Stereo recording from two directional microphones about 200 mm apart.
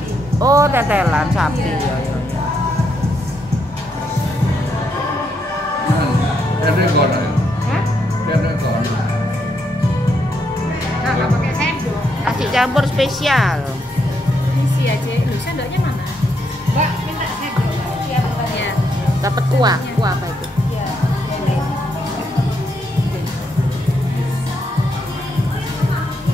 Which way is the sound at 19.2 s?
20° right (ahead or behind).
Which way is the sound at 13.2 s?
Centre (ahead or behind).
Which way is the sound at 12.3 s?
Centre (ahead or behind).